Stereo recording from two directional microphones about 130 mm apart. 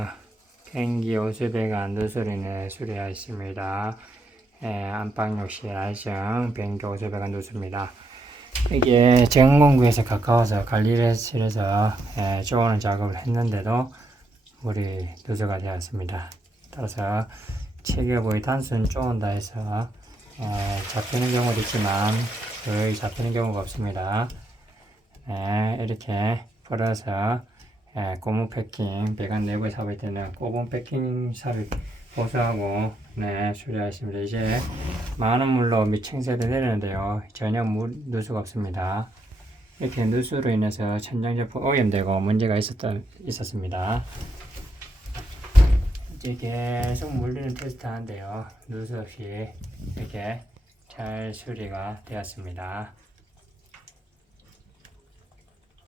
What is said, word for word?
개인기 오수배가 누수리는 수리하십니다. 예, 안방욕실 알정 변기 오수배가 누수입니다. 이게 정문구에서 가까워서 관리실에서 예, 쪼는 작업을 했는데도 물이 누수가 되었습니다. 따라서 체결부의 단순 쪼은다 해서 예, 잡히는 경우도 있지만 거의 잡히는 경우가 없습니다. 예, 이렇게 풀어서 예, 고무 패킹, 배관 내부에 삽입 되는 고무 패킹 삽입 보수하고 네, 수리하십니다. 이제 많은 물로 미층세대 내리는데요. 전혀 물, 누수가 없습니다. 이렇게 누수로 인해서 천장 제품 오염되고 문제가 있었던, 있었습니다. 이제 계속 물리는 테스트 하는데요. 누수 없이 이렇게 잘 수리가 되었습니다.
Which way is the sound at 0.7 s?
5° right (ahead or behind).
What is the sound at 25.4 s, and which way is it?
Speech, 30° right (ahead or behind).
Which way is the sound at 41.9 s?
45° right (ahead or behind).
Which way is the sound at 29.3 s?
55° right (ahead or behind).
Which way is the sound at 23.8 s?
30° right (ahead or behind).